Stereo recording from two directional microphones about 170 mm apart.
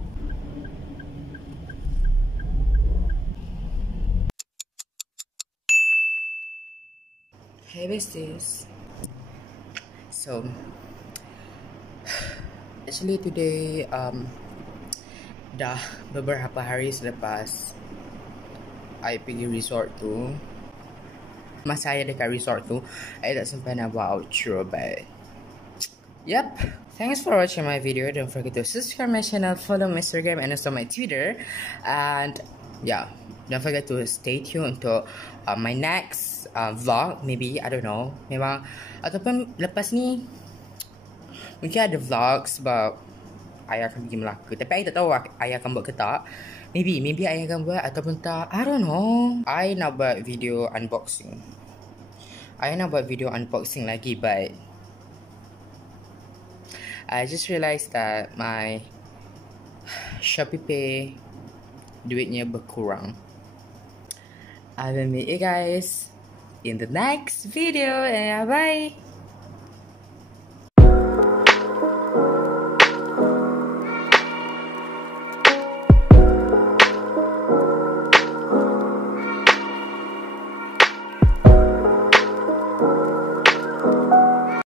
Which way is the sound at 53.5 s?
25° left (ahead or behind).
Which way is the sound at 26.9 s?
20° left (ahead or behind).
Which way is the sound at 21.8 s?
10° left (ahead or behind).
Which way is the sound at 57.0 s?
20° left (ahead or behind).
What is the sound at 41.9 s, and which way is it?
Speech, 15° left (ahead or behind).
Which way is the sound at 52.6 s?
15° left (ahead or behind).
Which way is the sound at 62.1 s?
25° left (ahead or behind).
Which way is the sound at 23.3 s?
Centre (ahead or behind).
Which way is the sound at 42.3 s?
15° left (ahead or behind).